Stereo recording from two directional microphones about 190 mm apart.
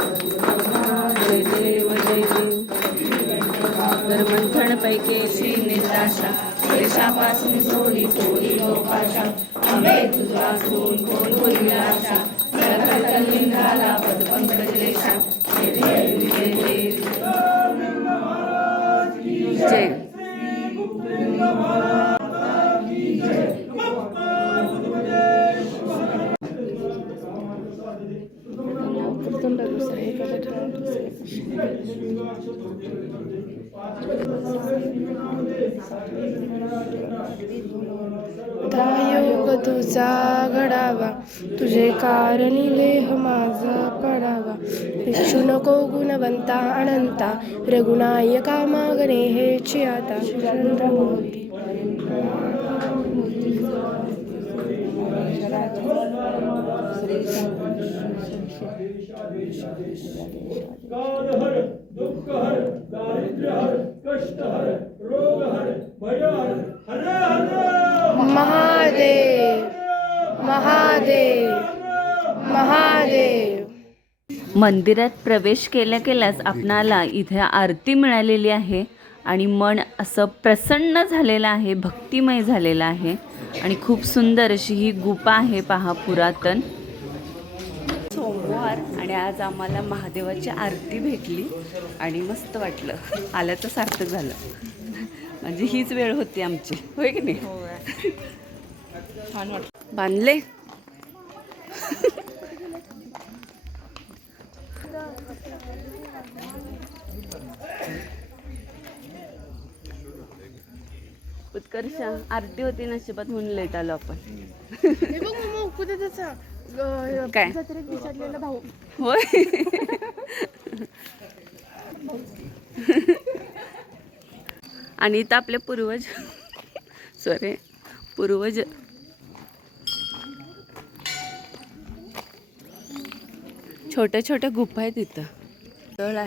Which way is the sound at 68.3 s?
Centre (ahead or behind).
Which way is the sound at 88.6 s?
10° left (ahead or behind).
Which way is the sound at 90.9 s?
5° left (ahead or behind).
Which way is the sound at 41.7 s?
15° right (ahead or behind).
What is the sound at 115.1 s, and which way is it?
Speech, 50° right (ahead or behind).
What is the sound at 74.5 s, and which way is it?
A woman's voice, 10° left (ahead or behind).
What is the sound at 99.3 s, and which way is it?
Speech, 30° right (ahead or behind).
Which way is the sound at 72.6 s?
5° right (ahead or behind).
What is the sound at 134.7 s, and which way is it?
Speech, 20° right (ahead or behind).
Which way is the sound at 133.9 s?
5° right (ahead or behind).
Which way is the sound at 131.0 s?
30° right (ahead or behind).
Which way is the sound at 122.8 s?
Centre (ahead or behind).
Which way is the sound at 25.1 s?
60° right (ahead or behind).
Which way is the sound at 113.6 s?
Centre (ahead or behind).